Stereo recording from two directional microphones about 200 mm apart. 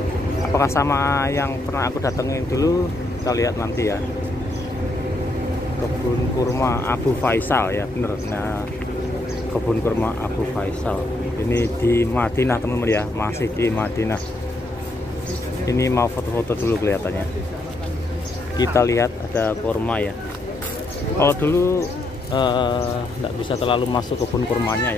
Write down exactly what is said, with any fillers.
Apakah sama yang pernah aku datengin dulu? Kita lihat nanti ya. Kebun kurma Abu Faisal ya, bener. Nah, kebun kurma Abu Faisal ini di Madinah teman-teman ya, masih di Madinah. Ini mau foto-foto dulu kelihatannya. Kita lihat ada kurma ya. Kalau dulu nggak uh, bisa terlalu masuk kebun kurmanya ya.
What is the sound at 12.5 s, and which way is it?
Speech, 10° left (ahead or behind).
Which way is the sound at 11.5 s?
10° left (ahead or behind).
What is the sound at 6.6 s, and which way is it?
Speech, 15° left (ahead or behind).